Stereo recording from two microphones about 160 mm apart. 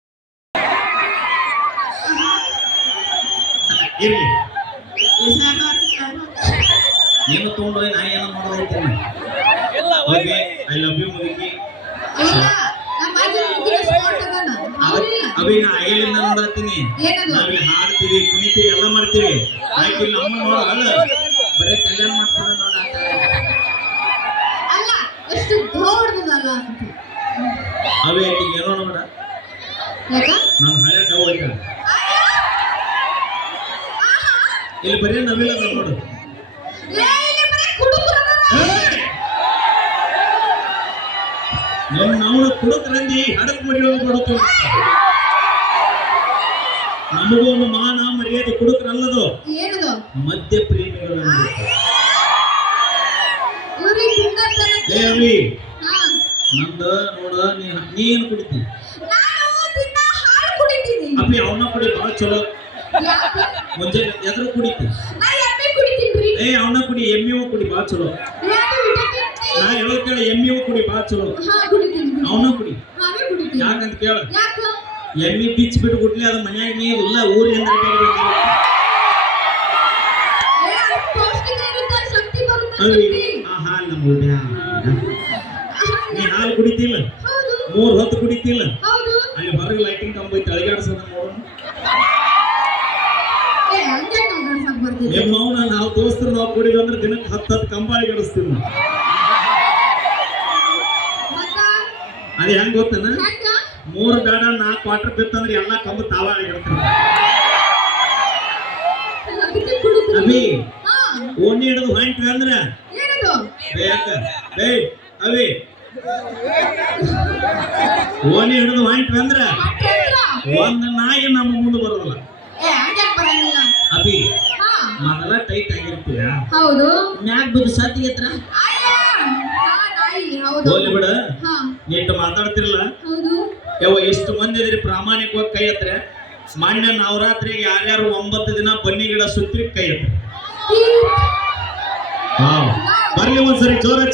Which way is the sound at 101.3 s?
45° left (ahead or behind).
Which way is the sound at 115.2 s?
45° left (ahead or behind).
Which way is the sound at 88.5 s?
45° left (ahead or behind).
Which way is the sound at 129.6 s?
45° left (ahead or behind).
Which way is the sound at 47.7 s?
45° left (ahead or behind).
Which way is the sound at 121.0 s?
45° left (ahead or behind).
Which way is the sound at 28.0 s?
50° left (ahead or behind).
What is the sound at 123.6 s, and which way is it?
Fire alarm, 45° left (ahead or behind).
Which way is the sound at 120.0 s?
45° left (ahead or behind).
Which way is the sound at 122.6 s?
45° left (ahead or behind).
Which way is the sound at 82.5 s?
45° left (ahead or behind).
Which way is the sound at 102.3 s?
45° left (ahead or behind).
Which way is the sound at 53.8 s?
55° left (ahead or behind).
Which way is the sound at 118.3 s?
45° left (ahead or behind).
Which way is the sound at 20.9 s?
45° left (ahead or behind).